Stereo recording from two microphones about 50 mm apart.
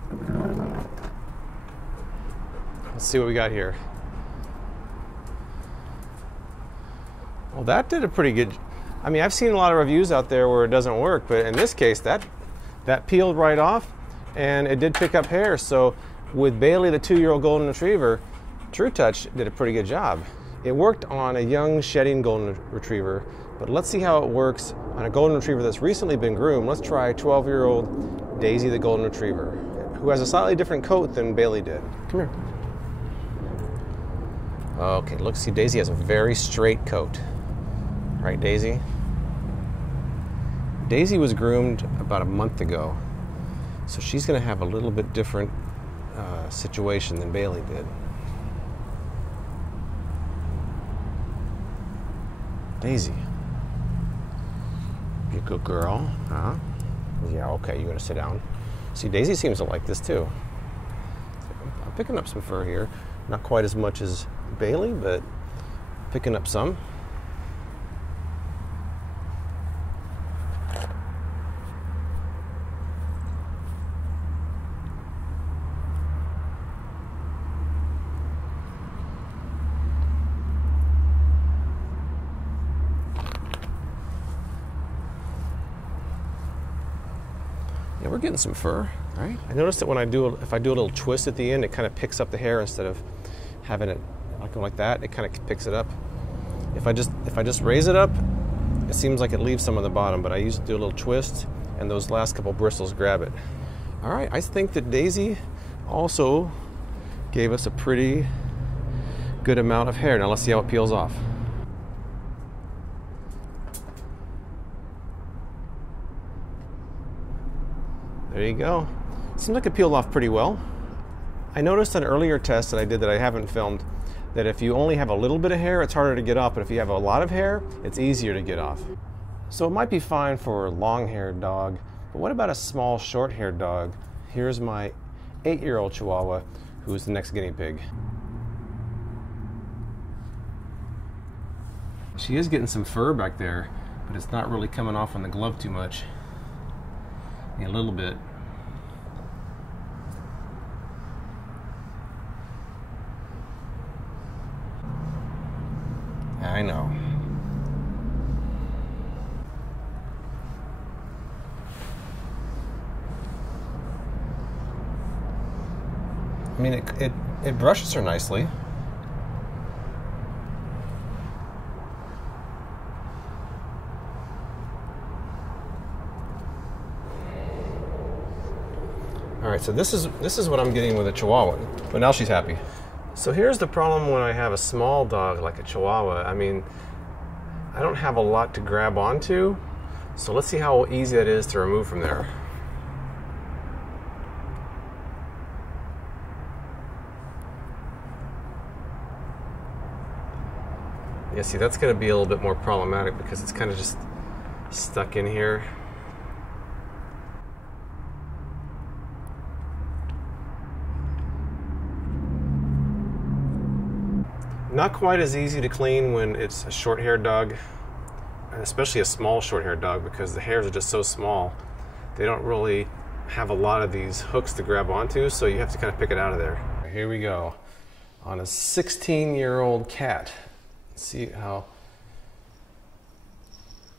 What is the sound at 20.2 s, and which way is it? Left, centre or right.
Speech, centre.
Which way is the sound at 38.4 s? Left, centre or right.
Centre.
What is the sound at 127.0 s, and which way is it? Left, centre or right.
Speech, centre.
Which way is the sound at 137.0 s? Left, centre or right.
Centre.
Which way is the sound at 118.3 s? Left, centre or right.
Centre.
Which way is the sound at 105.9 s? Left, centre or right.
Centre.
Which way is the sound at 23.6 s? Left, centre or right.
Centre.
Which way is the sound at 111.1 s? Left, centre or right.
Centre.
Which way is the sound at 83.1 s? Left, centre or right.
Left.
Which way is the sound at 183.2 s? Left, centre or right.
Centre.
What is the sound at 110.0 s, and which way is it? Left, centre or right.
Speech, centre.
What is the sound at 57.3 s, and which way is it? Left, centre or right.
Speech, centre.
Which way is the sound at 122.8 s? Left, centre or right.
Centre.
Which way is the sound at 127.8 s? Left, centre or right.
Centre.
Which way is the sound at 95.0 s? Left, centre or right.
Centre.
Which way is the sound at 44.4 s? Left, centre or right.
Centre.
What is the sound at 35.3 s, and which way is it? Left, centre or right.
Speech, centre.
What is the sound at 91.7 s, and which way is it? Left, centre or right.
Speech, centre.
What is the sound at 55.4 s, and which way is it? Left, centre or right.
Speech, centre.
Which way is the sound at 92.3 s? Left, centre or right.
Centre.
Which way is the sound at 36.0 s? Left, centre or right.
Centre.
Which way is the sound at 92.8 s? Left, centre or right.
Centre.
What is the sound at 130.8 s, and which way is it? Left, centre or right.
Speech, centre.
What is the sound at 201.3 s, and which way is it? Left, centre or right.
Speech, centre.